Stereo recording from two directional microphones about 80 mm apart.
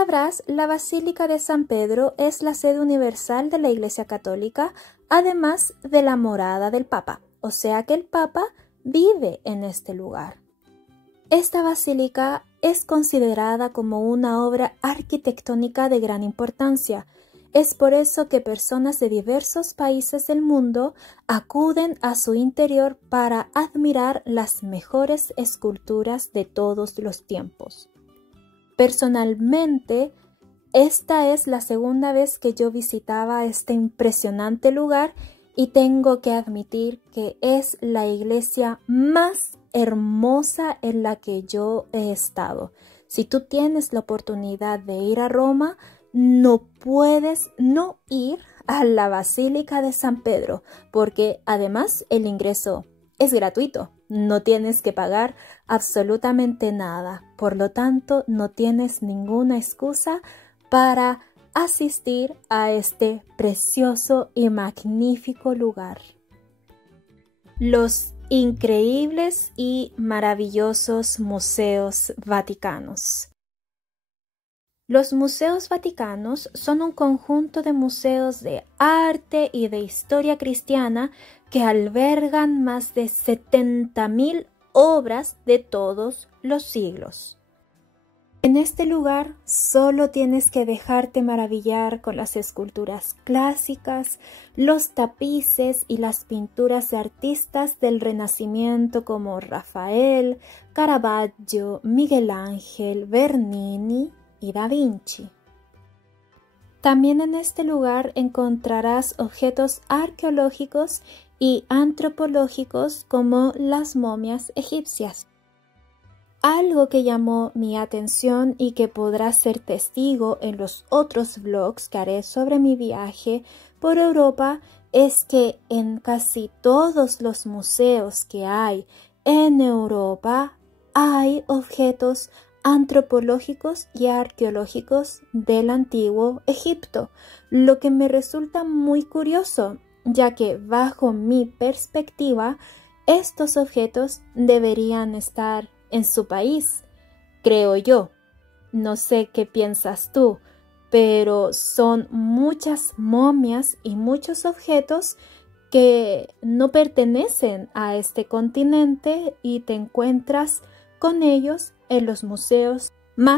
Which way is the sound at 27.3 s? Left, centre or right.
Left.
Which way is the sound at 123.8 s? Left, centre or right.
Left.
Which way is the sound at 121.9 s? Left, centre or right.
Left.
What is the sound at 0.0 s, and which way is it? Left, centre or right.
A woman's voice, left.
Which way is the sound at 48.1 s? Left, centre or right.
Left.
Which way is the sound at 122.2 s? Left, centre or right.
Left.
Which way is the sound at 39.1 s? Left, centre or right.
Left.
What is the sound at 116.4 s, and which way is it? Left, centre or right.
Speech, left.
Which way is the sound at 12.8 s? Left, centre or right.
Left.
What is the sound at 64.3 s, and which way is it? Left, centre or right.
A woman's voice, left.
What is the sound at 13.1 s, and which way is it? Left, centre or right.
A woman's voice, left.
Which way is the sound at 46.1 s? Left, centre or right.
Centre.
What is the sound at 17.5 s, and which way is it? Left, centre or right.
A woman's voice, left.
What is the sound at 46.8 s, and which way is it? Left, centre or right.
A woman's voice, left.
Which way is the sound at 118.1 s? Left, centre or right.
Left.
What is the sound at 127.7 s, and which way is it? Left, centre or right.
Speech, left.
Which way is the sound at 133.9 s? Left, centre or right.
Left.